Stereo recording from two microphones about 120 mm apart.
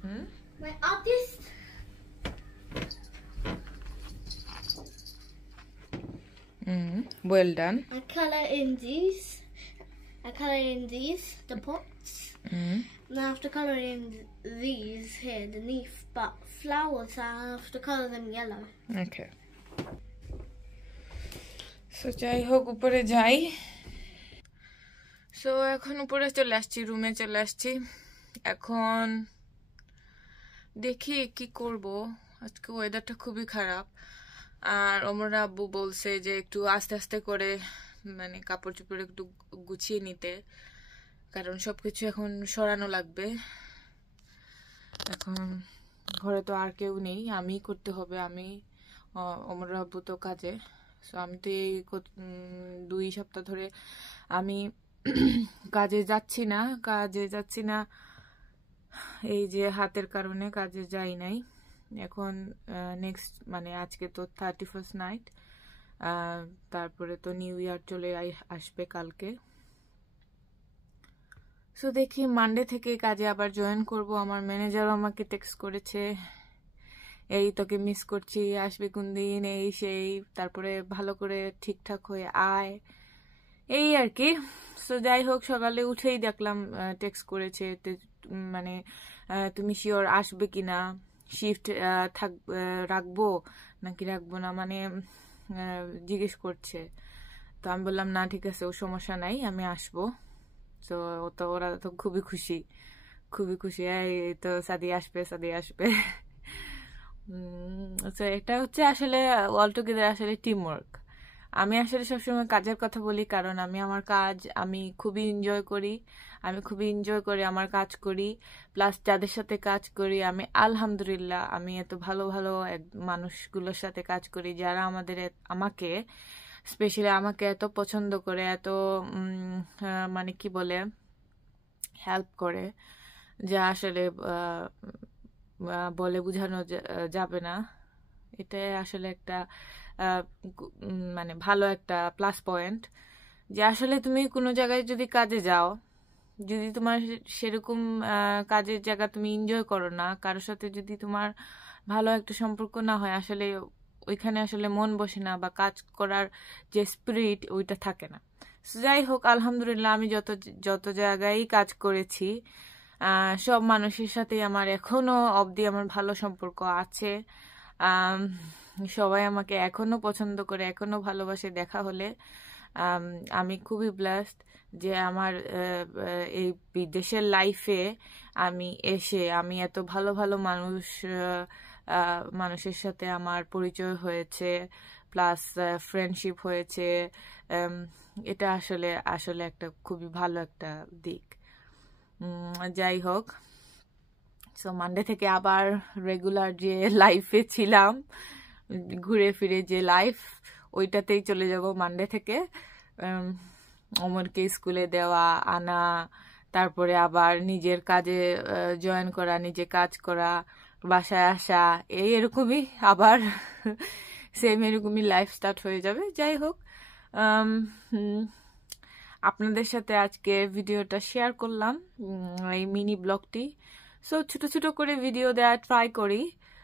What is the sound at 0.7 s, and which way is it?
A woman's voice, 25° right (ahead or behind).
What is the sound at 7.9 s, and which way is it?
A woman's voice, 60° right (ahead or behind).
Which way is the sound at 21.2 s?
Centre (ahead or behind).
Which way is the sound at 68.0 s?
25° right (ahead or behind).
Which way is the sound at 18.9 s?
10° right (ahead or behind).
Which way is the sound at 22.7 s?
5° right (ahead or behind).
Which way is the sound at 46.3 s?
25° right (ahead or behind).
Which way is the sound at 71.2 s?
20° right (ahead or behind).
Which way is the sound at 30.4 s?
40° right (ahead or behind).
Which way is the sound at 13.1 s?
40° right (ahead or behind).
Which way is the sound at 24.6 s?
35° right (ahead or behind).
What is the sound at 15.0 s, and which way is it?
A woman's voice, 35° right (ahead or behind).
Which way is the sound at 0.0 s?
10° right (ahead or behind).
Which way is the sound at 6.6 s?
5° right (ahead or behind).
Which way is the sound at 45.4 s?
35° right (ahead or behind).